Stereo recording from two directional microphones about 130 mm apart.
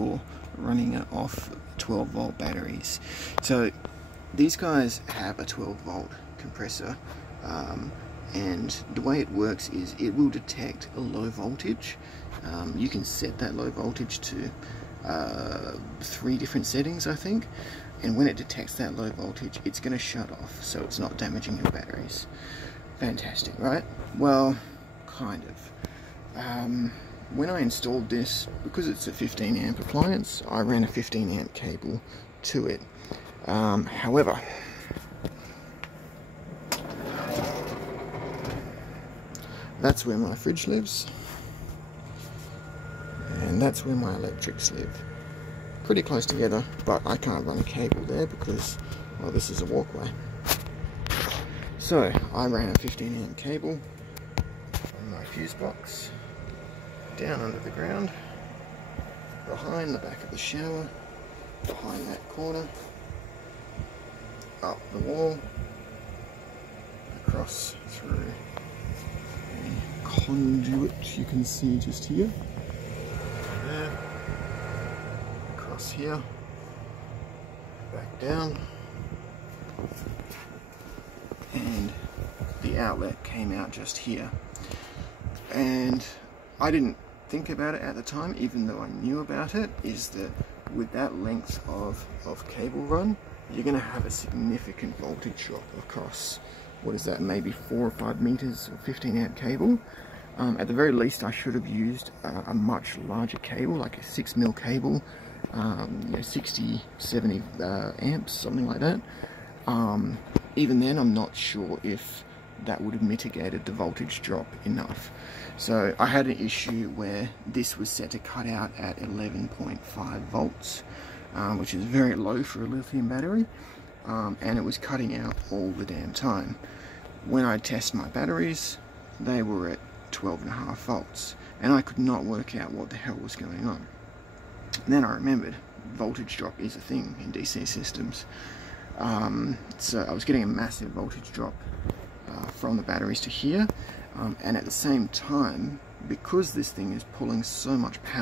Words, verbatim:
running it off twelve volt batteries. So these guys have a twelve volt compressor, um, and the way it works is it will detect a low voltage. Um, you can set that low voltage to uh, three different settings, I think, and when it detects that low voltage, it's going to shut off, so it's not damaging your batteries. Fantastic, right? Well, kind of. Um, when I installed this, because it's a fifteen amp appliance, I ran a fifteen amp cable to it. Um, however, that's where my fridge lives, and that's where my electrics live. Pretty close together, but I can't run a cable there because, well, this is a walkway. So I ran a fifteen amp cable on my fuse box, down under the ground, behind the back of the shower, behind that corner, up the wall, across through the conduit you can see just here, there, across here, back down, and the outlet came out just here. And I didn't think about it at the time, even though I knew about it, is that with that length of, of cable run, you're going to have a significant voltage drop across, what is that, maybe four or five meters of fifteen amp cable. Um, at the very least, I should have used uh, a much larger cable, like a six mil cable, um, you know, sixty, seventy uh, amps, something like that. Um, even then, I'm not sure if that would have mitigated the voltage drop enough. So I had an issue where this was set to cut out at eleven point five volts, um, which is very low for a lithium battery, um, and it was cutting out all the damn time. When I test my batteries, they were at twelve and a half volts, and I could not work out what the hell was going on. And then I remembered voltage drop is a thing in D C systems. Um, so I was getting a massive voltage drop uh, from the batteries to here, um, and at the same time, because this thing is pulling so much power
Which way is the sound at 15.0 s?
Centre (ahead or behind).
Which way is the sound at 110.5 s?
45° left (ahead or behind).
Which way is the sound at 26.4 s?
10° left (ahead or behind).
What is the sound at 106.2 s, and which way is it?
Speech, 40° left (ahead or behind).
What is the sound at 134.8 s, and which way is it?
Speech, 15° right (ahead or behind).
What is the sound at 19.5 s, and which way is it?
Speech, centre (ahead or behind).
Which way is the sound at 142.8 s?
10° right (ahead or behind).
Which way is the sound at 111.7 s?
45° left (ahead or behind).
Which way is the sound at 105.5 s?
15° left (ahead or behind).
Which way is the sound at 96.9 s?
35° right (ahead or behind).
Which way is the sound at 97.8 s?
15° left (ahead or behind).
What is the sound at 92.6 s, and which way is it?
Speech, 20° left (ahead or behind).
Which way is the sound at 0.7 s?
15° right (ahead or behind).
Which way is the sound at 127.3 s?
Centre (ahead or behind).